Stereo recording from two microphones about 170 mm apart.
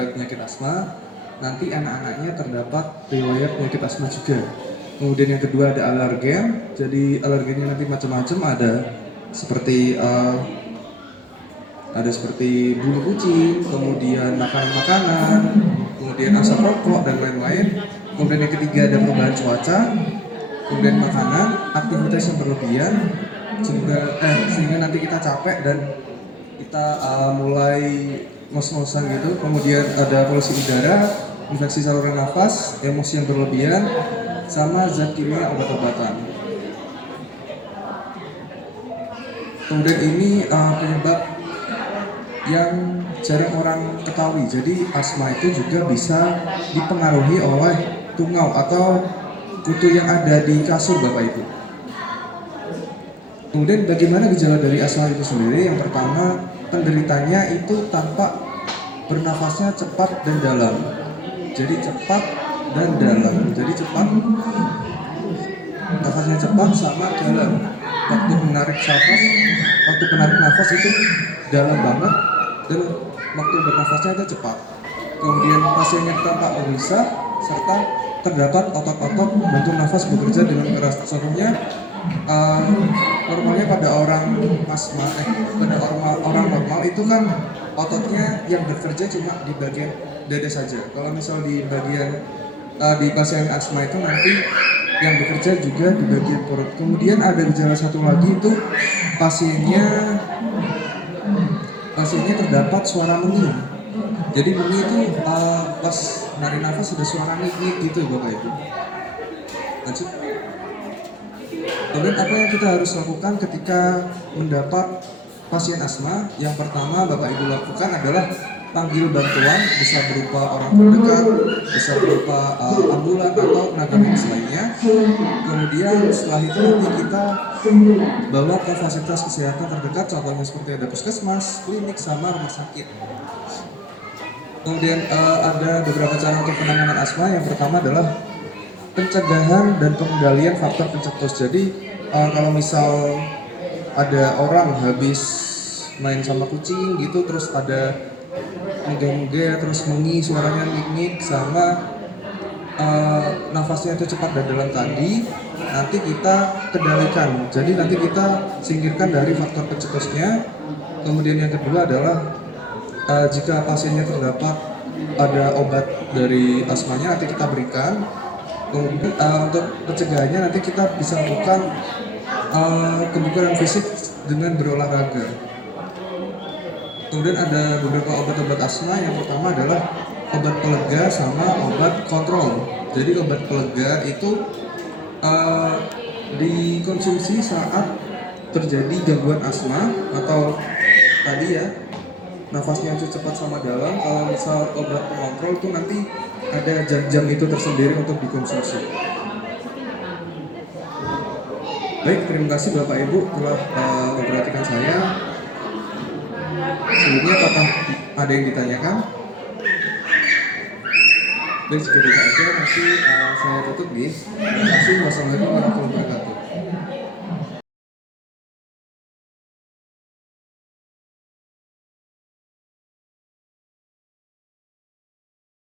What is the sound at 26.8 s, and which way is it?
A man's voice, 30° left (ahead or behind).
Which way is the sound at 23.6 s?
30° left (ahead or behind).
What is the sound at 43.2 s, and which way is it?
A man's voice, 30° left (ahead or behind).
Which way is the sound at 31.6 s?
30° left (ahead or behind).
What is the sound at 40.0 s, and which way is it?
A man's voice, 35° left (ahead or behind).